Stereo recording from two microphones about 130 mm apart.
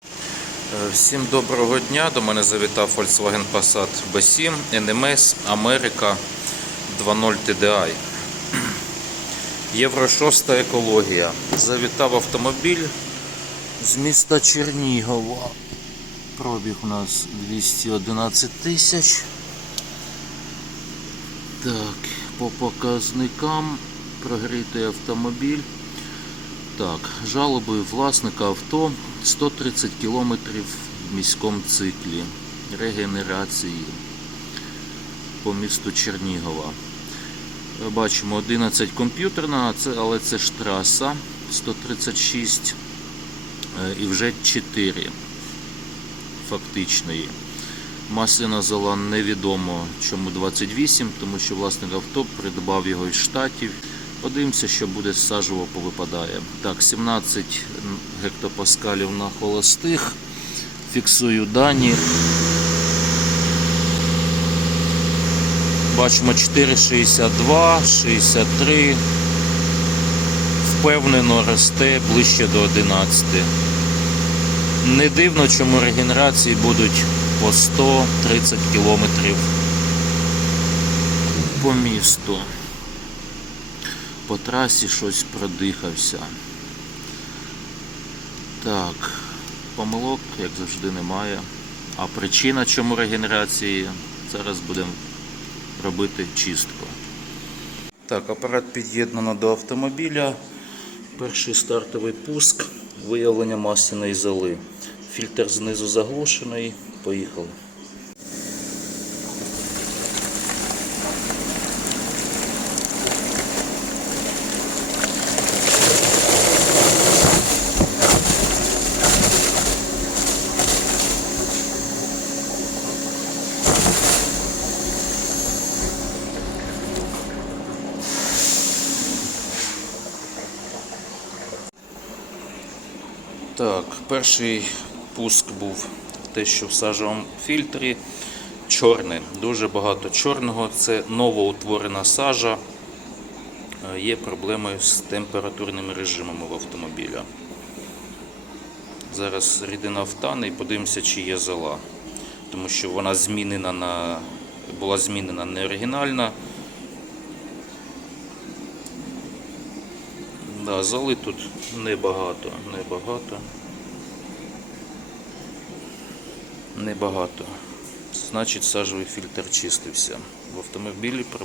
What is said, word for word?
Всім доброго дня, до мене завітав Volkswagen Passat бі сім ен ем ес Америка два нуль Ті Ді Ай. Євро шість екологія. Завітав автомобіль з міста Чернігова. Пробіг у нас двісті одинадцять тисяч. Так, по показникам прогрітий автомобіль. Так, жалоби власника авто сто тридцять кілометрів в міському циклі регенерації по місту Чернігова. Бачимо одинадцять комп'ютерна, але це ж траса сто тридцять шість і вже чотири фактичної. Масляна зола невідомо чому двадцять вісім, тому що власник авто придбав його із Штатів. Подивимося, що буде сажево повипадає. Так, сімнадцять гектопаскалів на холостих. Фіксую дані. Бачимо чотири шістдесят два, шістдесят три. Впевнено росте ближче до одинадцяти. Не дивно, чому регенерації будуть по сто тридцять кілометрів по місту. По трасі щось продихався. Так, помилок, як завжди, немає. А причина, чому регенерації, зараз будемо робити чистку. Так, апарат під'єднано до автомобіля. Перший стартовий пуск, виявлення масляної золи. Фільтр знизу заглушений. Поїхали. Так, перший пуск був те, що в сажевому фільтрі чорне, дуже багато чорного, це новоутворена сажа, є проблеми з температурними режимами в автомобіля. Зараз рідина втане і подивимося, чи є зола, тому що вона змінена на, була змінена не оригінальна. Да, золи тут небагато, небагато. Небагато. Значить, сажевий фільтр чистився. В автомобілі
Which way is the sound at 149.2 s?
15° left (ahead or behind).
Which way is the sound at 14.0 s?
20° left (ahead or behind).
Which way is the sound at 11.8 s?
10° left (ahead or behind).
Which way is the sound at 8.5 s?
5° left (ahead or behind).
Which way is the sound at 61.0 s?
25° left (ahead or behind).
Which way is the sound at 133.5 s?
5° left (ahead or behind).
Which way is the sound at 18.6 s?
30° left (ahead or behind).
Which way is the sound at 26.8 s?
5° left (ahead or behind).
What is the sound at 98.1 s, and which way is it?
A man's voice, 10° left (ahead or behind).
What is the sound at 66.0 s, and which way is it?
Speech, 30° left (ahead or behind).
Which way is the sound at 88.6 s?
10° left (ahead or behind).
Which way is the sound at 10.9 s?
25° left (ahead or behind).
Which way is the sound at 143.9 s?
10° left (ahead or behind).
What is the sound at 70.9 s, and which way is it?
Speech, 25° left (ahead or behind).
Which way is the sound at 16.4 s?
10° left (ahead or behind).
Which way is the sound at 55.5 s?
Centre (ahead or behind).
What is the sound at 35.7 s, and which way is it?
Speech, 5° left (ahead or behind).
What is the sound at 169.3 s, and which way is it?
Speech, 25° left (ahead or behind).